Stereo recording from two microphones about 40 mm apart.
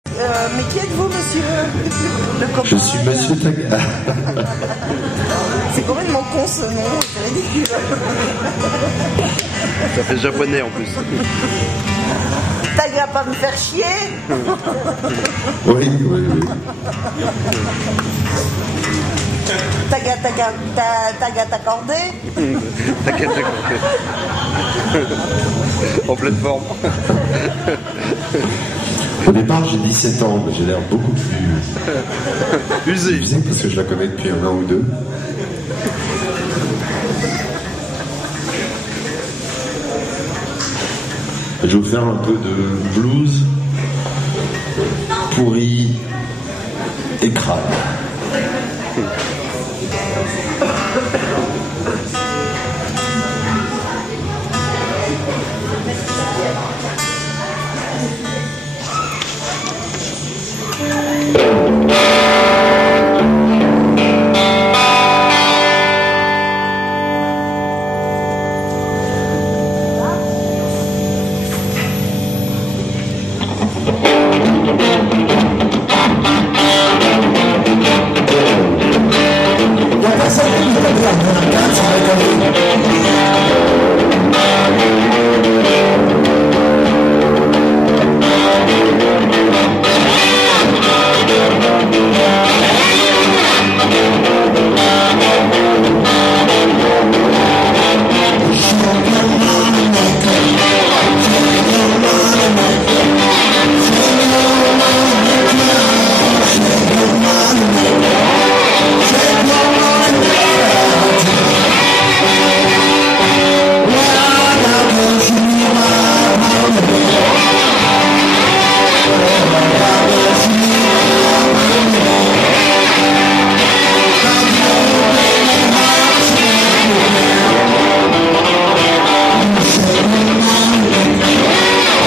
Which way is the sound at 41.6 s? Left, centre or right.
Left.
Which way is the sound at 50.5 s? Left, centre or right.
Centre.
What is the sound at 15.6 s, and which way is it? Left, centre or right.
Speech, left.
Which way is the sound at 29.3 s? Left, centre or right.
Left.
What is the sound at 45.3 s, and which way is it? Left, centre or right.
Speech, left.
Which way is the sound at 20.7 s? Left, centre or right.
Right.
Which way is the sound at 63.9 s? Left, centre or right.
Left.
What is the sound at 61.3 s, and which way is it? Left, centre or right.
Music, centre.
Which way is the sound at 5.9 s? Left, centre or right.
Right.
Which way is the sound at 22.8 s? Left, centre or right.
Centre.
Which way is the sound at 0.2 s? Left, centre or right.
Right.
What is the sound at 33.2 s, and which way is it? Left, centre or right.
A man's voice, left.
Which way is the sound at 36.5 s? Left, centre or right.
Centre.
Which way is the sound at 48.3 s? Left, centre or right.
Centre.